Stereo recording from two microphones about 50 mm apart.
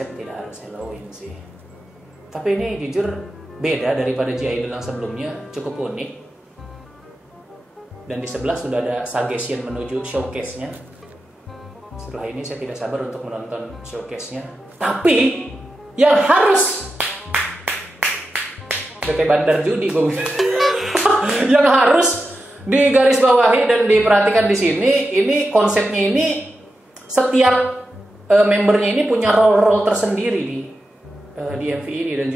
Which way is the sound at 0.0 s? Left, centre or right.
Centre.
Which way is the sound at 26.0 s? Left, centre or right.
Centre.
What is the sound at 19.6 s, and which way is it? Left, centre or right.
A man's voice, centre.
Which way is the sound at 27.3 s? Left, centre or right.
Centre.